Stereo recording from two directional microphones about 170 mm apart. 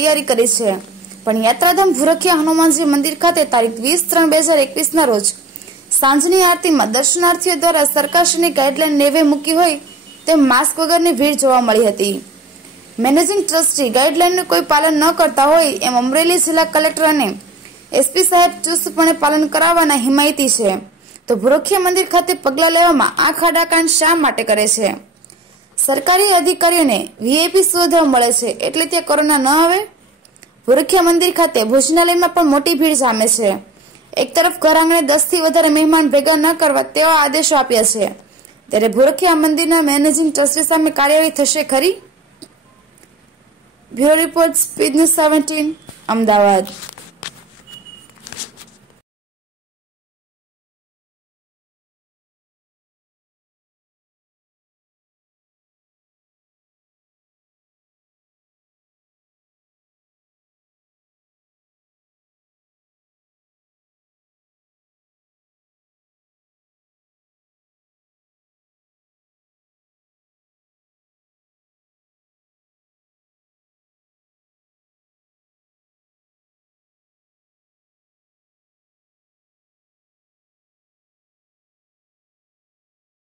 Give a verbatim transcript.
તૈયારી કરી છે, પણ યાત્રાધામ ભૂરખિયા હનુમાનજી મંદિર ખાતે તારીખ વીસ ત્રણ બે હજાર એકવીસ ના રોજ સાંજની આરતીમાં દર્શનાર્થીઓ દ્વારા સરકારશ્રીની ગાઈડલાઈન નેવે મૂકી હોય તેમ માસ્ક વગરની ભીડ જોવા મળી હતી. મેનેજિંગ ટ્રસ્ટી ગાઈડલાઈનનું કોઈ પાલન ન કરતા હોય એમ અમરેલી જિલ્લા કલેક્ટર અને એસપી સાહેબ ચુસ્તપણે પાલન કરાવવાના હિમાયતી છે, તો ભૂરખિયા મંદિર ખાતે પગલાં લેવામાં આ ખાડાકાંડ શા માટે કરે છે? સરકારી અધિકારીઓને વીઆઈપી સુવિધાઓ મળે છે એટલે ત્યાં કોરોના ન આવે? ભૂરખિયા મંદિર ખાતે ભોજનાલયમાં પણ મોટી ભીડ જામે છે. એક તરફ ઘર આંગણે દસ થી વધારે મહેમાન ભેગા ન કરવા તેવા આદેશો આપ્યા છે, ત્યારે ભૂરખિયા મંદિરના મેનેજિંગ ટ્રસ્ટી સામે કાર્યવાહી થશે ખરી? Bureau report, speed news seventeen, Ahmedabad.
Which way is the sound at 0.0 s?
25° right (ahead or behind).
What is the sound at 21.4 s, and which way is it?
A woman's voice, 15° right (ahead or behind).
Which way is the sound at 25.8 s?
30° right (ahead or behind).